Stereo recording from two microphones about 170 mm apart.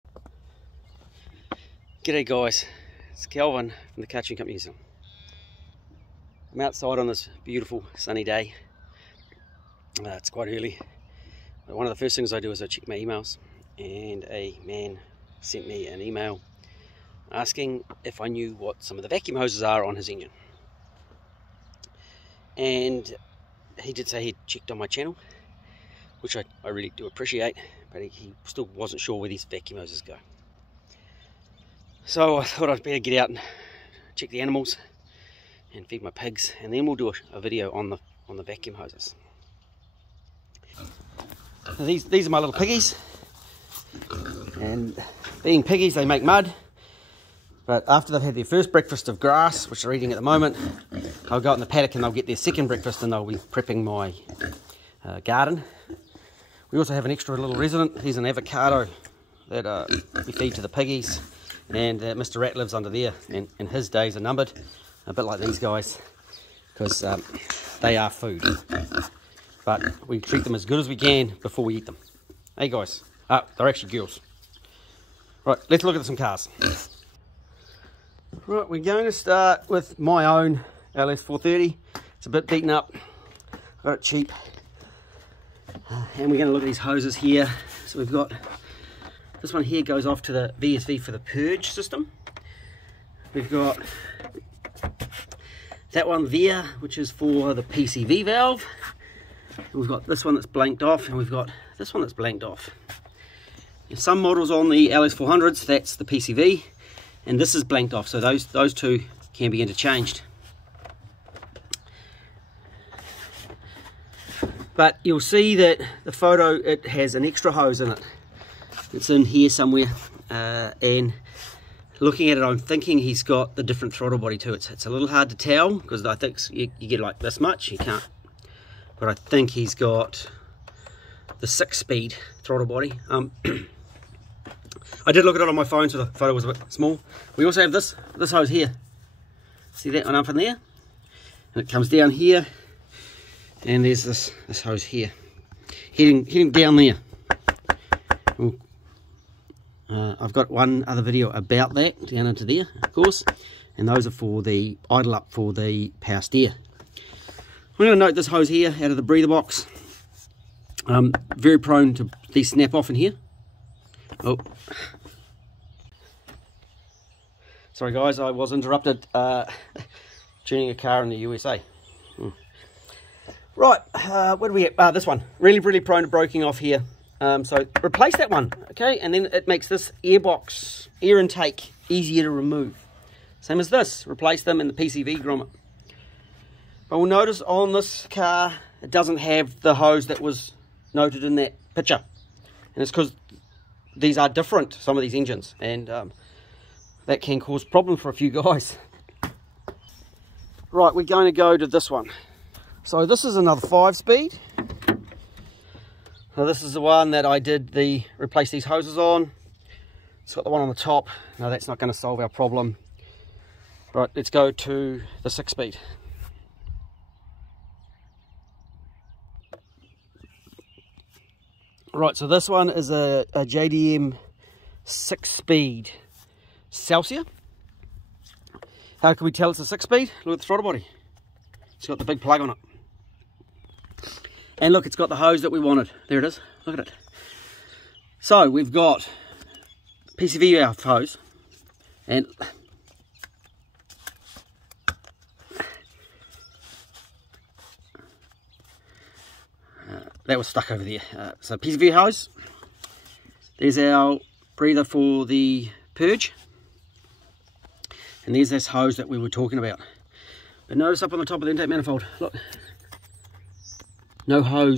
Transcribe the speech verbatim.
G'day guys, it's Kelvin from the Catching Company. I'm outside on this beautiful sunny day. Uh, it's quite early. But one of the first things I do is I check my emails, and a man sent me an email asking if I knew what some of the vacuum hoses are on his engine. And he did say he'd checked on my channel, which I, I really do appreciate, but he, he still wasn't sure where these vacuum hoses go. So I thought I'd better get out and check the animals and feed my pigs, and then we'll do a, a video on the on the vacuum hoses. So these these are my little piggies, and being piggies they make mud, but after they've had their first breakfast of grass, which they're eating at the moment, they'll go out in the paddock and they'll get their second breakfast, and they'll be prepping my uh, garden. We also have an extra little resident. He's an avocado that uh, we feed to the piggies. And uh, Mister Rat lives under there, and, and his days are numbered, a bit like these guys, because um, they are food. But we treat them as good as we can before we eat them. Hey guys, ah, they're actually girls. Right, let's look at some cars. Right, we're going to start with my own L S four thirty. It's a bit beaten up, got it cheap. Uh, and we're going to look at these hoses here. So we've got this one here, goes off to the V S V for the purge system. We've got that one there, which is for the P C V valve. We've got this one that's blanked off, and we've got this one that's blanked off. In some models on the L S four hundreds, that's the P C V, and this is blanked off, so those, those two can be interchanged. But you'll see that the photo, it has an extra hose in it. It's in here somewhere, uh, and looking at it, I'm thinking he's got the different throttle body too. It's, it's a little hard to tell, because I think you, you get like this much, you can't, but I think he's got the six speed throttle body. Um, I did look at it on my phone, so the photo was a bit small. We also have this, this hose here. See that one up in there? And it comes down here, and there's this, this hose here, heading, heading down there. We'll, Uh, I've got one other video about that down into there, of course, and those are for the idle up for the power steer. I'm going to note this hose here out of the breather box. Um, very prone to these snap off in here. Oh, sorry guys, I was interrupted uh, tuning a car in the U S A. Hmm. Right, uh, where do we get? Uh, this one, really, really prone to breaking off here. Um, so replace that one, okay, and then it makes this air box, air intake, easier to remove. Same as this, replace them in the P C V grommet. But we'll notice on this car, it doesn't have the hose that was noted in that picture. And it's because these are different, some of these engines, and um, that can cause problems for a few guys. Right, we're going to go to this one. So this is another five speed. Now this is the one that I did the replace these hoses on. It's got the one on the top. No, that's not going to solve our problem. Right, let's go to the six speed. Right, so this one is a, a J D M six speed Celsius. How can we tell it's a six speed? Look at the throttle body. It's got the big plug on it. And look, it's got the hose that we wanted. There it is. Look at it. So we've got P C V valve hose, and uh, that was stuck over there. Uh, so P C V hose. There's our breather for the purge, and there's this hose that we were talking about. But notice up on the top of the intake manifold, look. No hose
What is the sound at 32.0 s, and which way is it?
Speech, centre (ahead or behind).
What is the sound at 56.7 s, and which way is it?
Speech, 10° right (ahead or behind).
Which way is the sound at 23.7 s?
10° right (ahead or behind).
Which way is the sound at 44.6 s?
20° right (ahead or behind).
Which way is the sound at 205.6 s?
10° right (ahead or behind).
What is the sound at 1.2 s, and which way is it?
Speech, centre (ahead or behind).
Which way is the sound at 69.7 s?
15° right (ahead or behind).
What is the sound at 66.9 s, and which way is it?
Speech, 15° right (ahead or behind).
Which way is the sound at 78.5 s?
5° right (ahead or behind).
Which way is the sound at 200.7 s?
15° right (ahead or behind).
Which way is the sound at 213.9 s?
10° right (ahead or behind).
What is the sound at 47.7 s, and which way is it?
Speech, 20° right (ahead or behind).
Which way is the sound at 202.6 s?
15° right (ahead or behind).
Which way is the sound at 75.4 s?
5° right (ahead or behind).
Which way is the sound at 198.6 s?
10° left (ahead or behind).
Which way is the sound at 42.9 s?
10° right (ahead or behind).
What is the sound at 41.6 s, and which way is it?
Speech, 10° right (ahead or behind).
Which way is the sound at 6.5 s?
20° right (ahead or behind).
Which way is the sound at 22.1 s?
10° right (ahead or behind).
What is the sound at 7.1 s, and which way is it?
Speech, 5° right (ahead or behind).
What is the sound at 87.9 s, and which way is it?
Speech, 15° right (ahead or behind).